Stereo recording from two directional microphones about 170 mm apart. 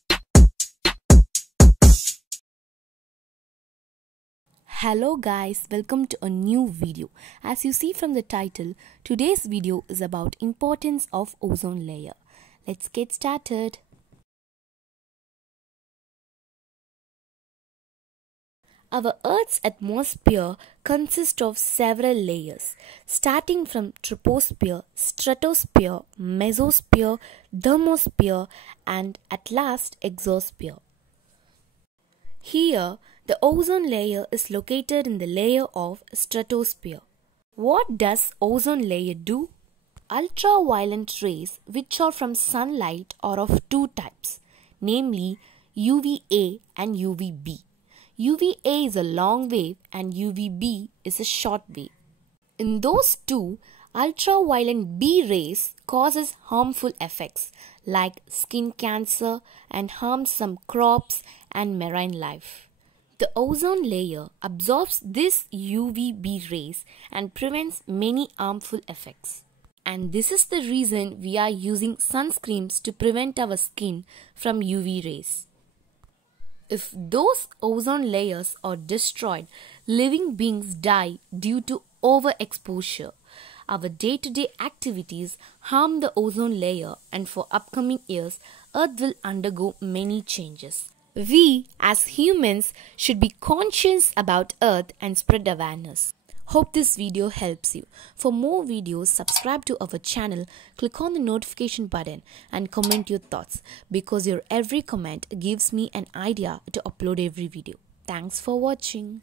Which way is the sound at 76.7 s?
30° right (ahead or behind).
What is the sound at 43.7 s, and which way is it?
Speech, 40° right (ahead or behind).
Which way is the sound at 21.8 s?
35° right (ahead or behind).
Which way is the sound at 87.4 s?
35° right (ahead or behind).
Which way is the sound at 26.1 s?
25° right (ahead or behind).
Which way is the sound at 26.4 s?
45° right (ahead or behind).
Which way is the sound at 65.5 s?
40° right (ahead or behind).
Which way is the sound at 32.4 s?
30° right (ahead or behind).